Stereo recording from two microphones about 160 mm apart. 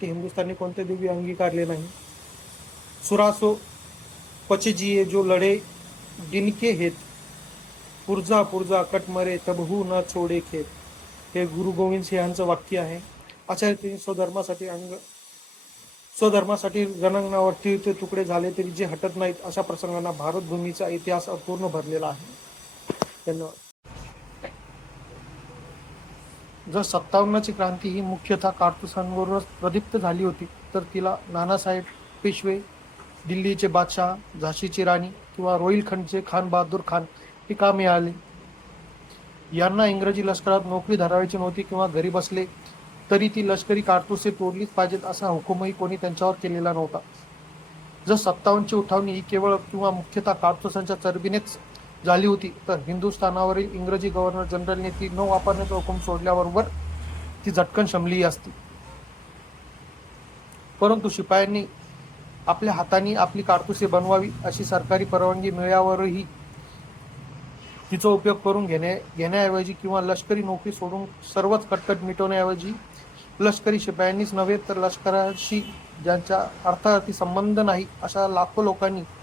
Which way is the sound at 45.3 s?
10° right (ahead or behind).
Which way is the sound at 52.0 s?
10° right (ahead or behind).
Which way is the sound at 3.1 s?
Centre (ahead or behind).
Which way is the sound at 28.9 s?
15° right (ahead or behind).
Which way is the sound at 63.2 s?
10° right (ahead or behind).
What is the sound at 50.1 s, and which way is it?
Speech, 30° right (ahead or behind).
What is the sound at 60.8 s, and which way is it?
Speech, 10° right (ahead or behind).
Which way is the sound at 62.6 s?
30° right (ahead or behind).